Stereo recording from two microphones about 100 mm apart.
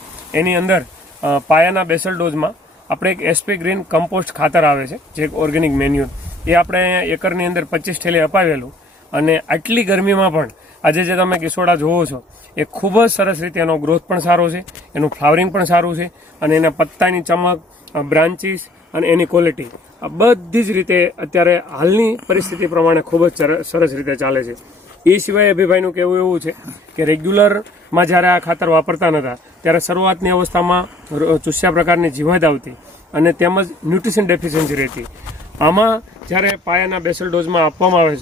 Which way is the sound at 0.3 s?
20° right (ahead or behind).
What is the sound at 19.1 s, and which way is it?
Speech, 25° right (ahead or behind).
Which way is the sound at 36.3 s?
50° right (ahead or behind).